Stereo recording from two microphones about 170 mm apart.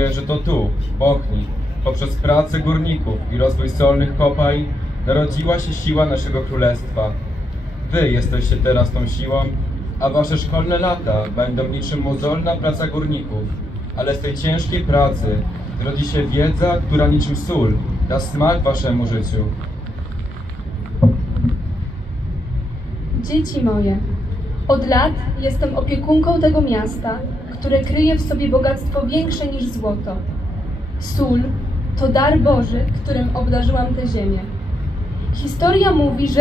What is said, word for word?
że to tu, w Bochni, poprzez pracę górników i rozwój solnych kopalń narodziła się siła naszego królestwa. Wy jesteście teraz tą siłą, a wasze szkolne lata będą niczym mozolna praca górników, ale z tej ciężkiej pracy rodzi się wiedza, która niczym sól da smak waszemu życiu. Dzieci moje, od lat jestem opiekunką tego miasta, które kryje w sobie bogactwo większe niż złoto. Sól to dar Boży, którym obdarzyłam tę ziemię. Historia mówi, że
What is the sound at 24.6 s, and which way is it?
A woman's voice, 20° left (ahead or behind).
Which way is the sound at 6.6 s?
15° left (ahead or behind).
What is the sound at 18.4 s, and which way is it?
A woman's voice, 20° left (ahead or behind).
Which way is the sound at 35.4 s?
20° left (ahead or behind).